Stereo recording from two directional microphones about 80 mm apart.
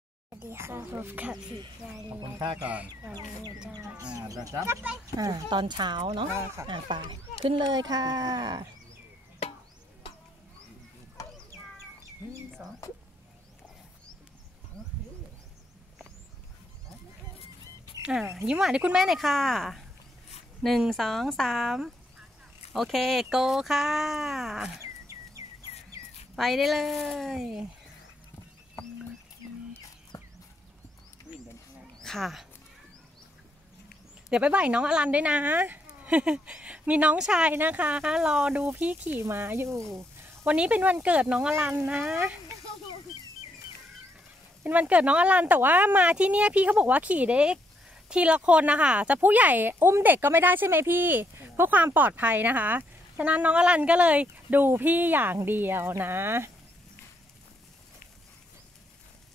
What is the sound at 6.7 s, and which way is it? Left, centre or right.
Speech, right.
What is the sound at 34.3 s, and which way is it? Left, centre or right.
Speech, centre.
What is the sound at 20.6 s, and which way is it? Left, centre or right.
Speech, centre.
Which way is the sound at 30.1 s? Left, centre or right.
Left.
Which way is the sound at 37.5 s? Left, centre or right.
Right.